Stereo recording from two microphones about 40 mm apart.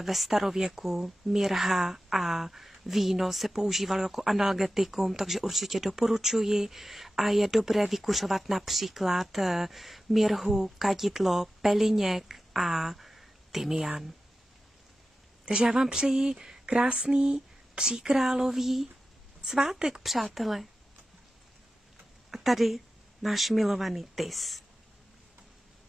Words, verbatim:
Ve starověku mirha a víno se používalo jako analgetikum, takže určitě doporučuji a je dobré vykuřovat například mirhu, kadidlo, peliněk a tymián. Takže já vám přeji krásný tříkrálový svátek, přátelé. A tady náš milovaný Tis.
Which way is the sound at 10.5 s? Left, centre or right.
Centre.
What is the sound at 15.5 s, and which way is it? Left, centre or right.
Speech, centre.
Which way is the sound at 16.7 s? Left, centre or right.
Right.